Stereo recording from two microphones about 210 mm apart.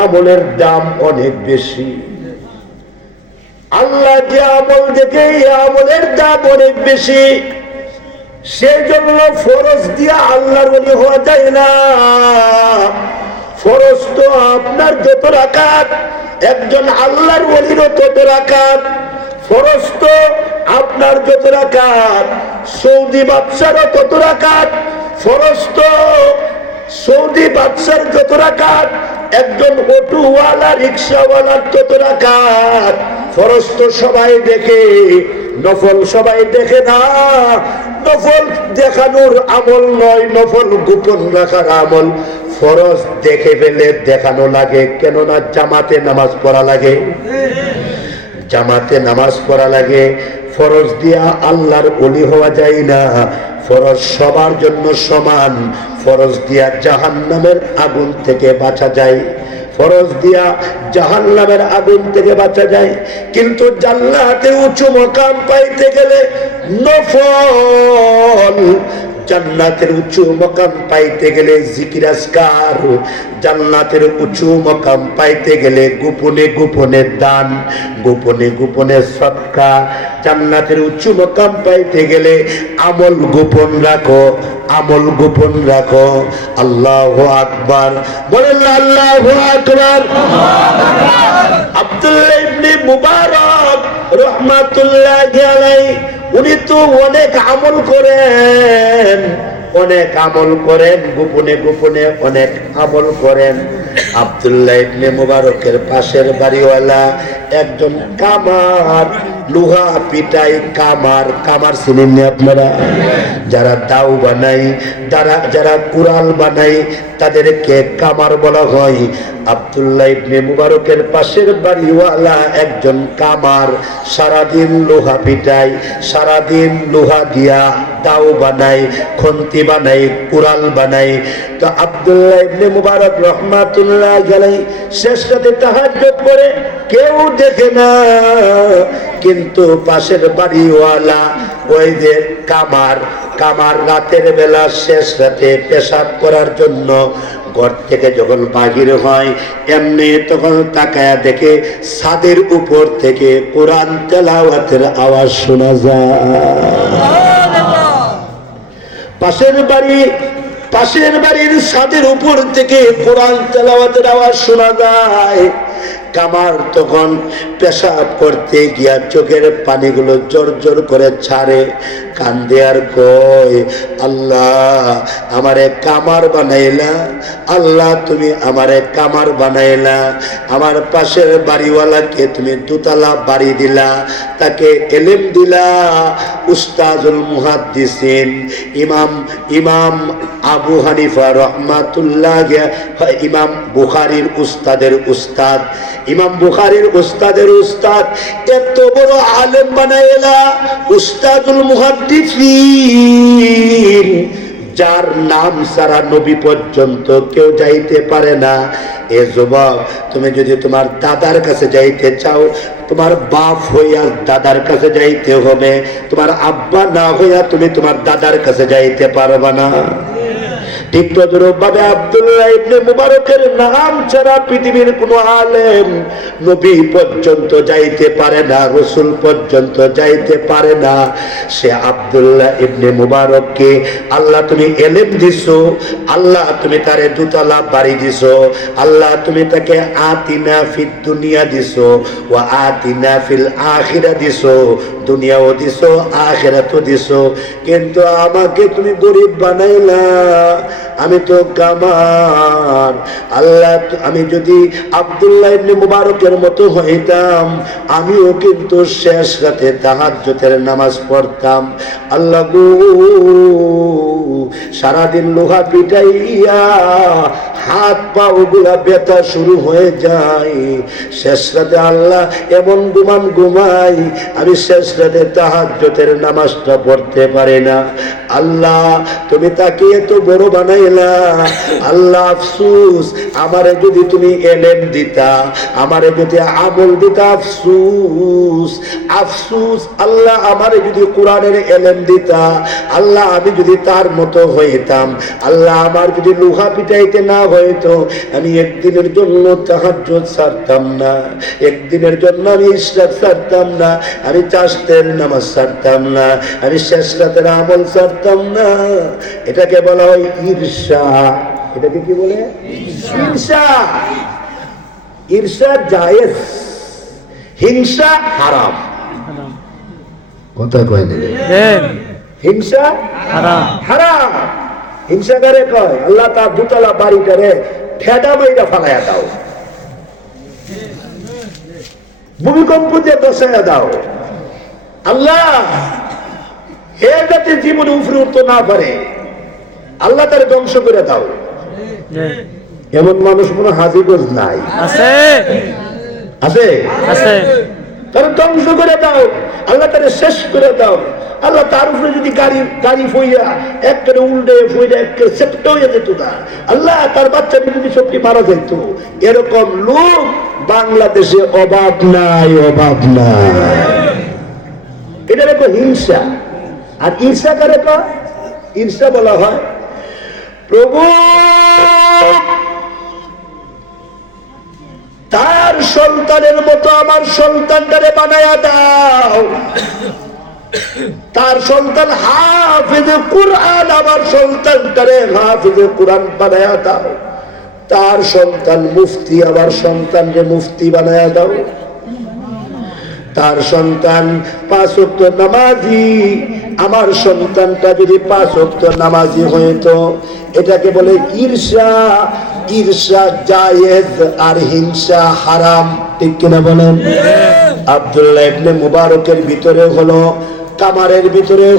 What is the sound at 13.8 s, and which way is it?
A man's voice, 30° left (ahead or behind).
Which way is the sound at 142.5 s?
35° left (ahead or behind).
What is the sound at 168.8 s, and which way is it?
A man's voice, 30° left (ahead or behind).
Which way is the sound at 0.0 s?
30° left (ahead or behind).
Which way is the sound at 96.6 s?
35° left (ahead or behind).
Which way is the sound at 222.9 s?
30° left (ahead or behind).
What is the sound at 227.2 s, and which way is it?
A man's voice, 30° left (ahead or behind).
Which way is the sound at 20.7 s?
35° left (ahead or behind).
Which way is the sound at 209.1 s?
30° left (ahead or behind).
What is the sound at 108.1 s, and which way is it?
A man's voice, 30° left (ahead or behind).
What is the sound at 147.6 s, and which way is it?
A man's voice, 30° left (ahead or behind).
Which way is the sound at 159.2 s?
35° left (ahead or behind).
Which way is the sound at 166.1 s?
30° left (ahead or behind).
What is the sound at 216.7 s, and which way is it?
A man's voice, 35° left (ahead or behind).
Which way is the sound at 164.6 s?
35° left (ahead or behind).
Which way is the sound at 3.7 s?
35° left (ahead or behind).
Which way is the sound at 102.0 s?
35° left (ahead or behind).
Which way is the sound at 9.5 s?
25° left (ahead or behind).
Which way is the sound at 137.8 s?
30° left (ahead or behind).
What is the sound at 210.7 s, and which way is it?
A man's voice, 30° left (ahead or behind).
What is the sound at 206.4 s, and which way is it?
A man's voice, 30° left (ahead or behind).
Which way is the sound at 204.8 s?
35° left (ahead or behind).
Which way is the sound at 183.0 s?
30° left (ahead or behind).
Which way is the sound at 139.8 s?
30° left (ahead or behind).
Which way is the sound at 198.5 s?
30° left (ahead or behind).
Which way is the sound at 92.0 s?
35° left (ahead or behind).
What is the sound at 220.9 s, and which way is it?
A man's voice, 30° left (ahead or behind).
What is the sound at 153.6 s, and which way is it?
A man's voice, 30° left (ahead or behind).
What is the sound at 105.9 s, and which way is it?
A man's voice, 35° left (ahead or behind).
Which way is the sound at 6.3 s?
25° left (ahead or behind).